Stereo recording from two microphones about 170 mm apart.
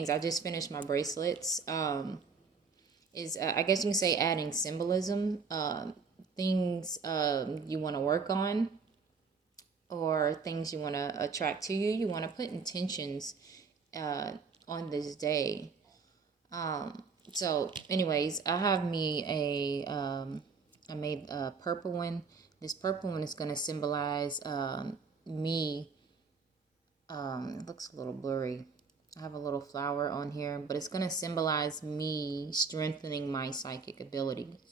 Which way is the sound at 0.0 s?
20° left (ahead or behind).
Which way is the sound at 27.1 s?
25° left (ahead or behind).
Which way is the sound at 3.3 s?
20° left (ahead or behind).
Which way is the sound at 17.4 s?
20° left (ahead or behind).